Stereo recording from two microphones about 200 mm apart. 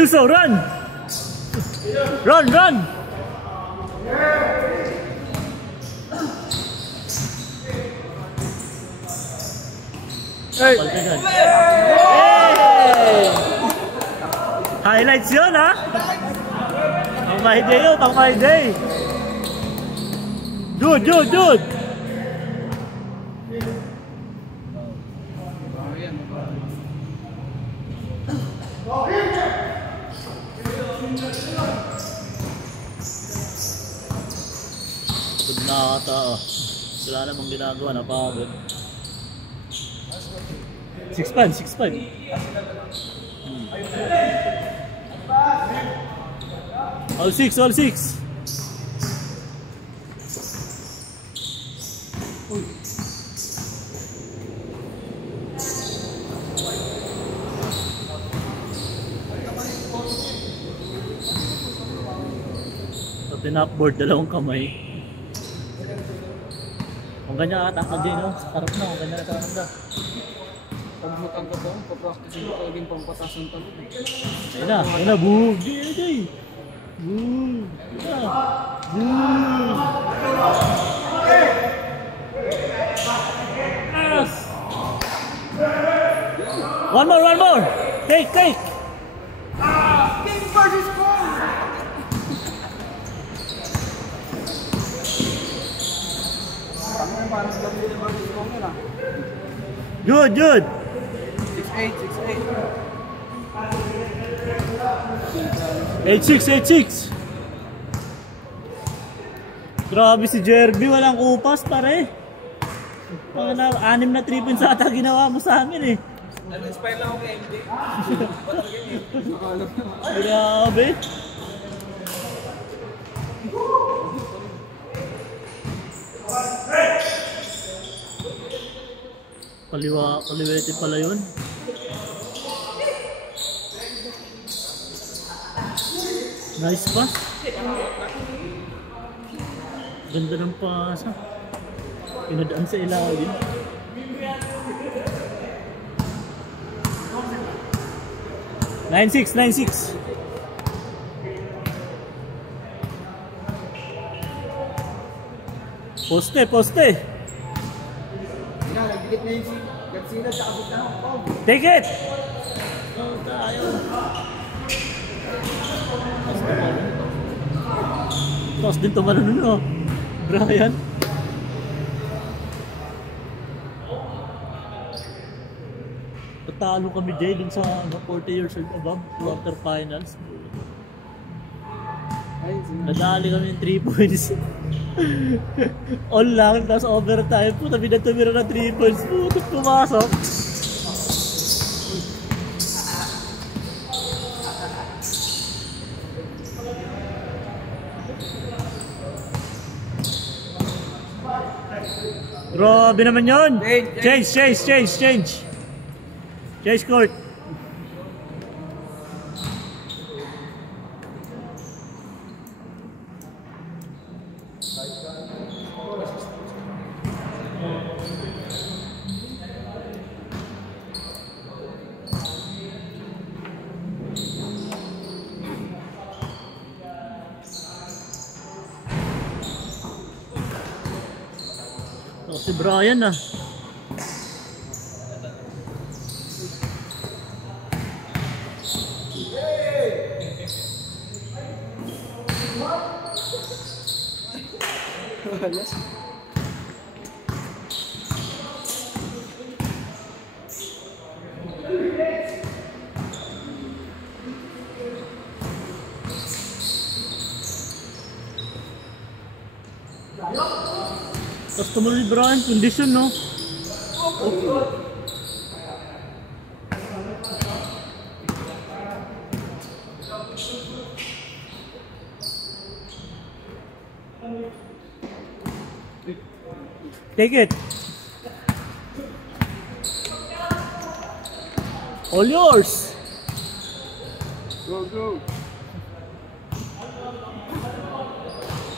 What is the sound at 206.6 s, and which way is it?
A man's voice, 40° right (ahead or behind).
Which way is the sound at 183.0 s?
35° left (ahead or behind).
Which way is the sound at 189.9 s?
10° right (ahead or behind).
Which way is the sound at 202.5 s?
50° right (ahead or behind).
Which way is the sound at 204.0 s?
40° right (ahead or behind).